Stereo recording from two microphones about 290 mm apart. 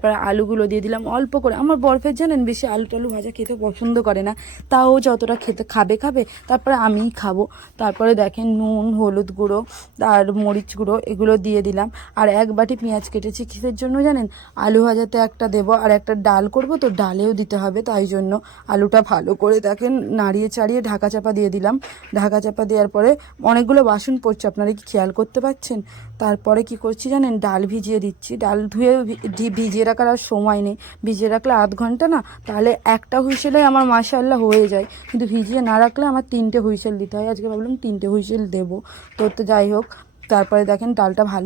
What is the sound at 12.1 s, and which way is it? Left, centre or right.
Speech, right.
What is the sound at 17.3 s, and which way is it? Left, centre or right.
Speech, centre.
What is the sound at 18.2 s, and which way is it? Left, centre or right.
Speech, right.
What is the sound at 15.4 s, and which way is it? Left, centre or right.
A woman's voice, right.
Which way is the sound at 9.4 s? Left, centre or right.
Right.